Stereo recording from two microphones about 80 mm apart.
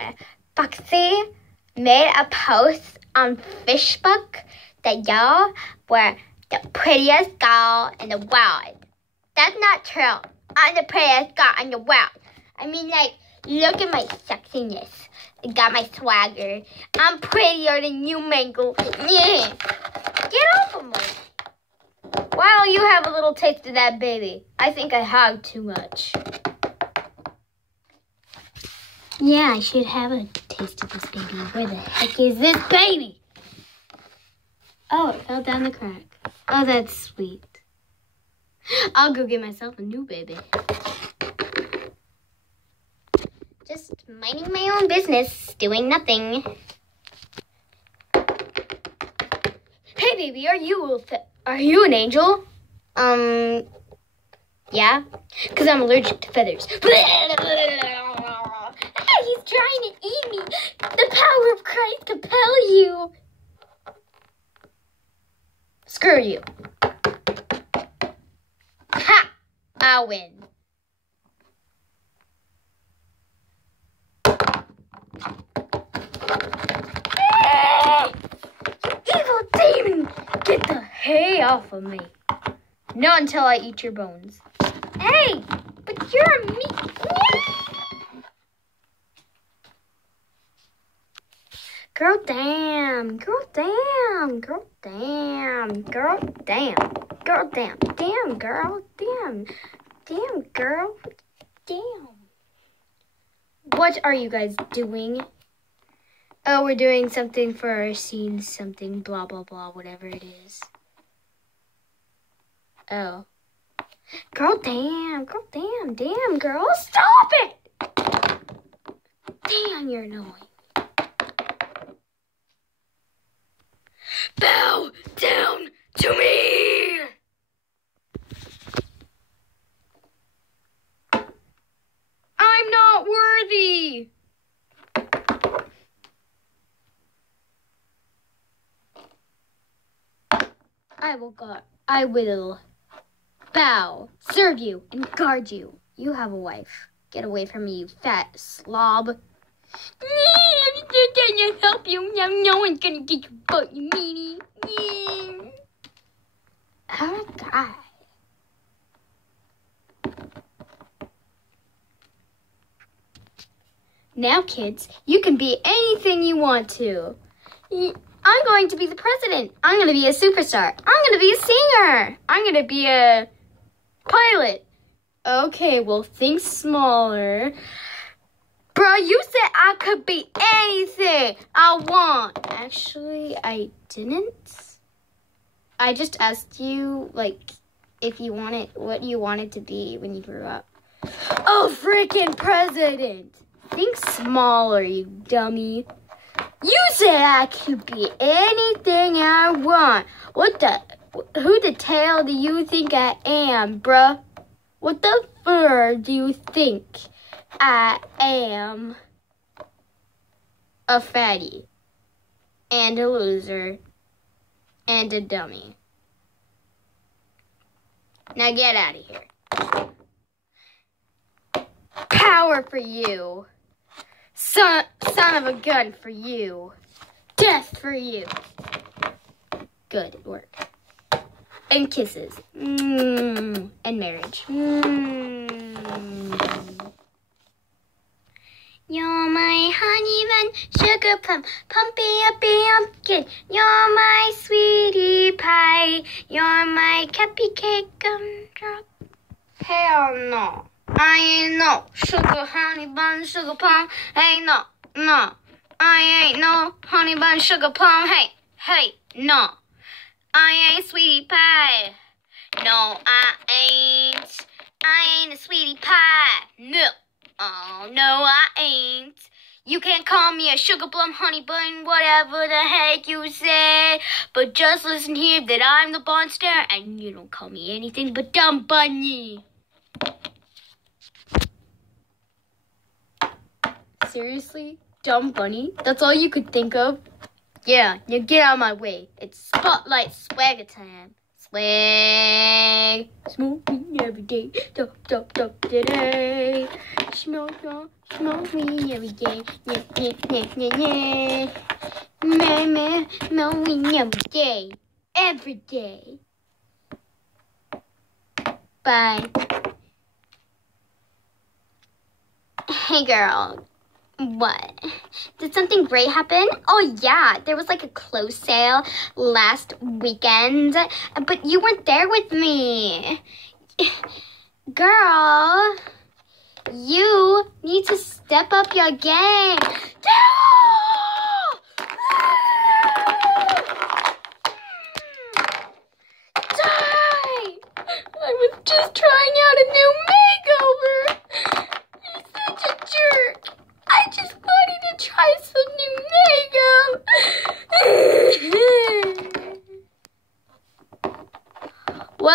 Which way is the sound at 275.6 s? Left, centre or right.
Right.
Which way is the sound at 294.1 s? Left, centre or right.
Left.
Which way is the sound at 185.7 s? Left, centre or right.
Left.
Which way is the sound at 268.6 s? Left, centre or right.
Right.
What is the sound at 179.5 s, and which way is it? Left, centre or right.
A woman's voice, centre.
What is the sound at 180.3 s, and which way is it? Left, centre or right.
Speech, left.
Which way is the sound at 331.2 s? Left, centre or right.
Left.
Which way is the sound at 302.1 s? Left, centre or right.
Right.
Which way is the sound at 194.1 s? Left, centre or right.
Left.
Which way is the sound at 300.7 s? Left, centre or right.
Left.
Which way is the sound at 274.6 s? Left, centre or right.
Centre.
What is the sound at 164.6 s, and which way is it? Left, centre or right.
A woman's voice, left.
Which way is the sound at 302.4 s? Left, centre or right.
Left.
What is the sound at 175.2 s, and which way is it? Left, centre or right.
A woman's voice, left.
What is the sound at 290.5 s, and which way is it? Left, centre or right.
Speech, left.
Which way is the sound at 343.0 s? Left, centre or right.
Left.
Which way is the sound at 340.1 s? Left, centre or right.
Left.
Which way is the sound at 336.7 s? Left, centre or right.
Centre.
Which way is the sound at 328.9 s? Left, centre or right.
Left.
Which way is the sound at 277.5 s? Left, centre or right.
Right.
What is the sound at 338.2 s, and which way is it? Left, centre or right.
Wail, left.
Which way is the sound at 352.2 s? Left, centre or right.
Centre.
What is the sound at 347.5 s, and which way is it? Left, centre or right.
Wail, left.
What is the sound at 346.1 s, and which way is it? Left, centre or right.
Whimper, left.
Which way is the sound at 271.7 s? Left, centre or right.
Centre.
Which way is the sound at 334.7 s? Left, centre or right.
Left.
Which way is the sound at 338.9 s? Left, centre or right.
Left.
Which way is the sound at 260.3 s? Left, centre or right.
Right.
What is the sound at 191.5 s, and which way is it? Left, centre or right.
Speech, left.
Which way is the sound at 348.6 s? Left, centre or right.
Left.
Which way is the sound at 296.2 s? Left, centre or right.
Left.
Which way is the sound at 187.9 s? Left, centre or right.
Left.